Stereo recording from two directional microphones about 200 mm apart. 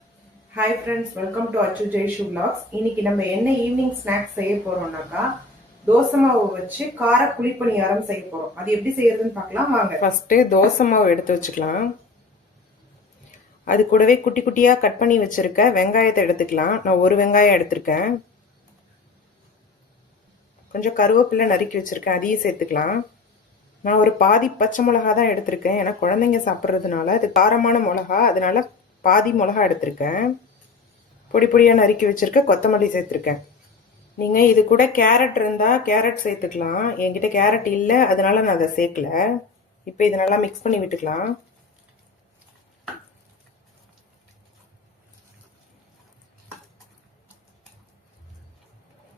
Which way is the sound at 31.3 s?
45° left (ahead or behind).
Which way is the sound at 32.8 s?
40° left (ahead or behind).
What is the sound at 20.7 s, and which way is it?
Speech, 40° left (ahead or behind).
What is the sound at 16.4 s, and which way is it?
Speech, 40° left (ahead or behind).